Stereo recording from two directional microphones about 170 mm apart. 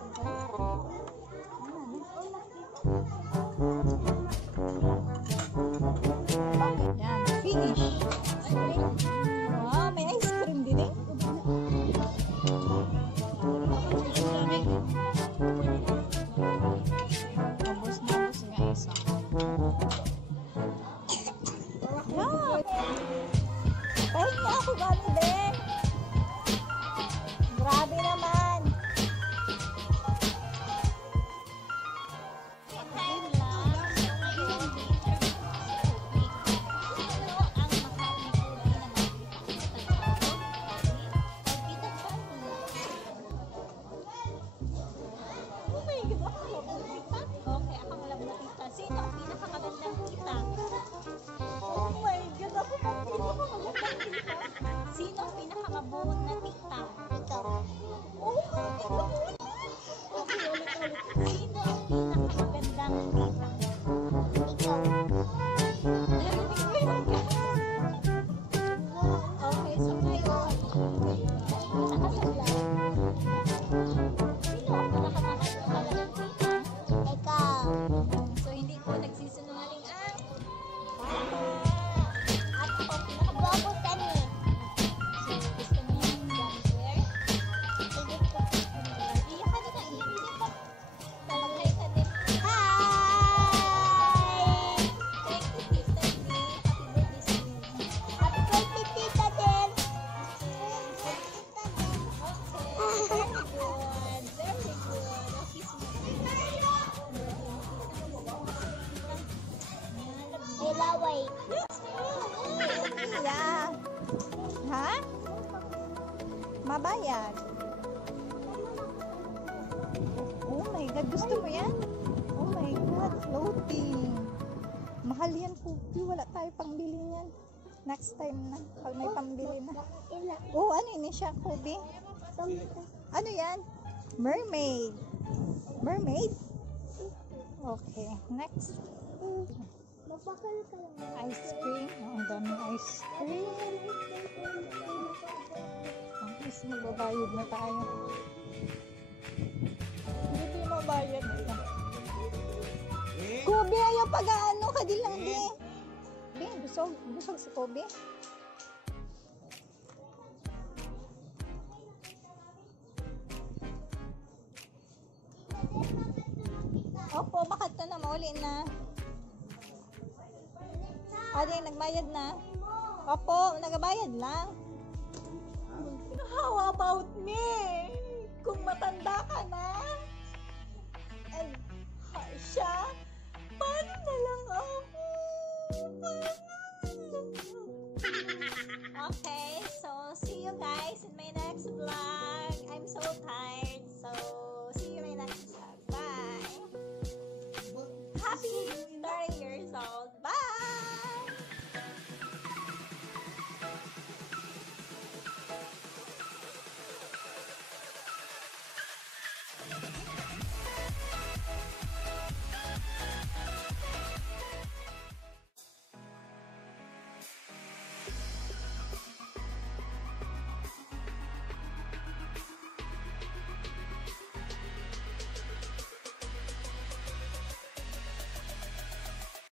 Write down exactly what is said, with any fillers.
Yan, finish. Wow, may ice cream din eh. Nabos na bos nga isa. Wow! Kahit na ako gano'n din. Grabe naman. Okay, ako alam na tita. Sino ang pinakagandang tita? Oh my God, ako ang pinakagandang tita. Sino ang pinakamabuhon na tita? Ikaw. Oh my God. Okay, ulit-ulit. Sino ang pinakamagandang tita? Ikaw. Narinig ko yun ka. Okay, so ngayon. Nakasabla. Sino ang pinakamagandang tita? Ikaw. So, hindi po nagsisinungaling ang bata. At ako ang pinakababutan eh. So, gusto mo yung dancer? Sige po. Iyak ka na na. Iyak ka. Talagay ka din. Hi! Thank you, Tita Lee. Happy birthday sa inyo. Happy birthday, Tita Del. Okay. Very good. Very good. A kiss mo. Ilaway. Yeah. Ha? Mabayad. Oh my God. Gusto mo yan? Oh my God. Floating. Mahal yan, Pupi. Wala tayo pangbili yan. Next time na. Pag may pambili na. Oh, ano yun siya, Pupi? Ano yan? Mermaid. Mermaid? Okay. Next. Ice cream. Oh, ang daming ice cream. Ang is magbabayad na tayo. Hindi mabayad na. Kobe, ayaw pag-ano ka di lang di. Be, busog. Busog si Kobe. Opo, bakit na mauli na? Ade, nagbayad na? Opo, nagbayad lang. How about me? Kung matanda ka na? Ay, siya? Paano na lang ako? Okay, so see you guys in my next vlog. I'm so tired, so see you in my next vlog. Bye! Happy thirty years old. Bye!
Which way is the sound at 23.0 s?
Centre (ahead or behind).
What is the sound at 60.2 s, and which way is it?
Music, centre (ahead or behind).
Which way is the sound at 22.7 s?
Centre (ahead or behind).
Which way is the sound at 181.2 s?
Centre (ahead or behind).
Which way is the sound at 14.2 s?
Centre (ahead or behind).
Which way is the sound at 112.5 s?
Centre (ahead or behind).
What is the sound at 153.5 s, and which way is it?
Music, 5° left (ahead or behind).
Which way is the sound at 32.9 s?
Centre (ahead or behind).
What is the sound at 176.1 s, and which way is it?
Music, 10° right (ahead or behind).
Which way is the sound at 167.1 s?
15° right (ahead or behind).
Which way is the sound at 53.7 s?
Centre (ahead or behind).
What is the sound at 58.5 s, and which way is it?
Music, centre (ahead or behind).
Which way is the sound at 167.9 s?
5° right (ahead or behind).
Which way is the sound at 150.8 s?
5° right (ahead or behind).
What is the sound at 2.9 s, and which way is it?
Music, centre (ahead or behind).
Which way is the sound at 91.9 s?
Centre (ahead or behind).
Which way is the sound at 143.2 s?
25° right (ahead or behind).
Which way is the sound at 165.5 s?
Centre (ahead or behind).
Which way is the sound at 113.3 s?
10° right (ahead or behind).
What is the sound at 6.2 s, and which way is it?
Music, centre (ahead or behind).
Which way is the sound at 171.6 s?
10° right (ahead or behind).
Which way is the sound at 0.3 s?
Centre (ahead or behind).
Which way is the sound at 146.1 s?
Centre (ahead or behind).